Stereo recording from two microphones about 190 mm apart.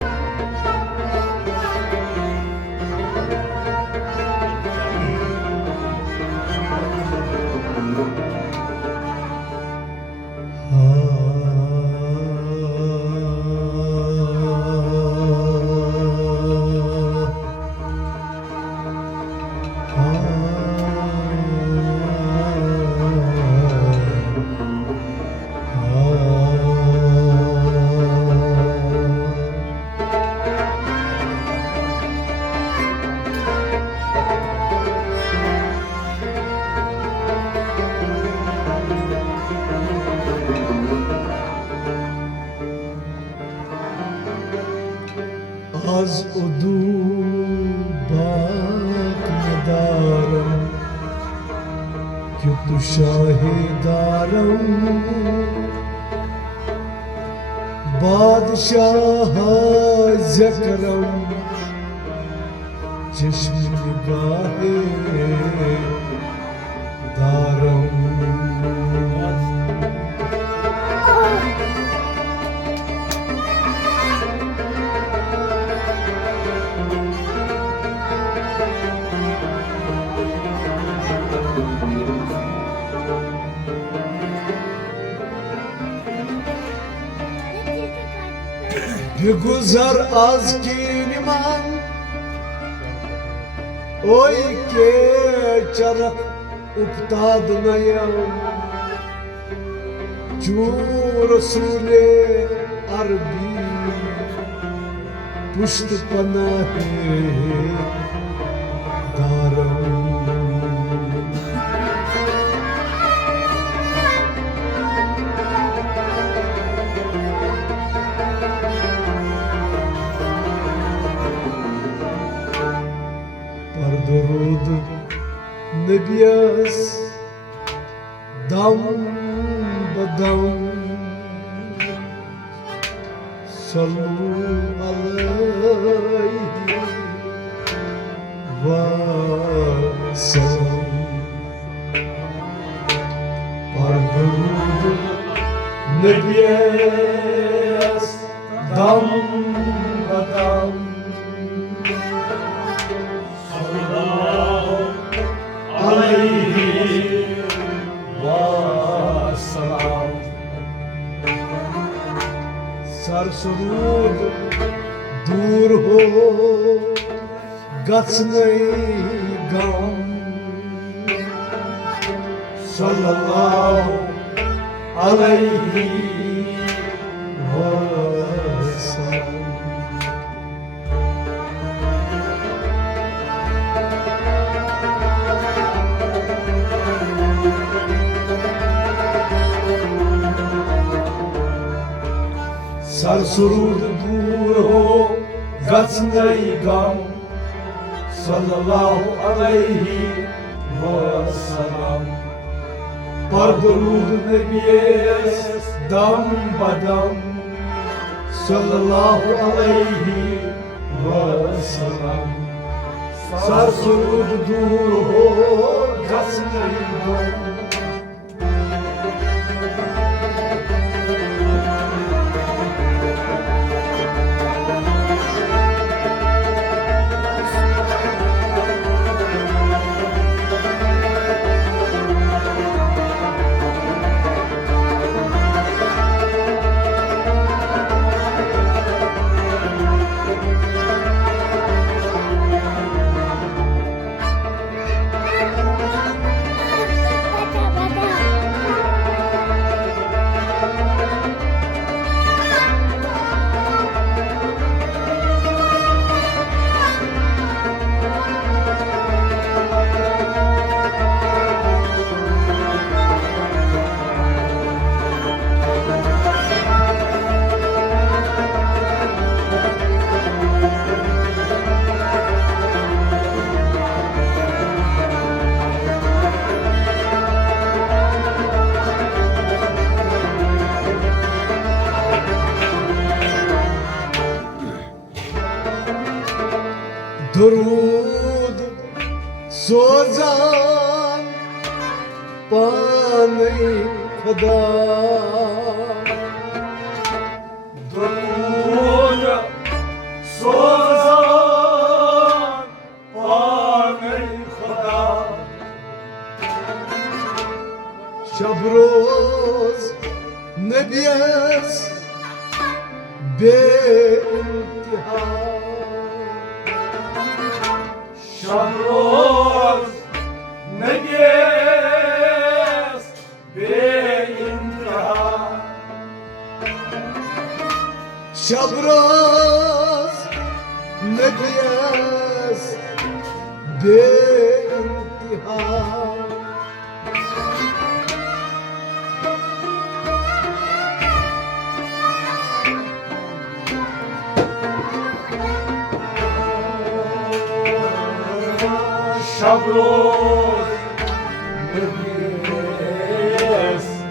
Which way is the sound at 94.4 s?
60° left (ahead or behind).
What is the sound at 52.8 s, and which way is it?
Music, 60° left (ahead or behind).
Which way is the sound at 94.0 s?
60° left (ahead or behind).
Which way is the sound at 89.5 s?
60° left (ahead or behind).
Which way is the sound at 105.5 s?
60° left (ahead or behind).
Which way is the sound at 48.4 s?
65° left (ahead or behind).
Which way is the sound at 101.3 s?
60° left (ahead or behind).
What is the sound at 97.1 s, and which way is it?
Music, 60° left (ahead or behind).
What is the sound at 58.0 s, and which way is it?
Music, 65° left (ahead or behind).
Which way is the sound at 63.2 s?
60° left (ahead or behind).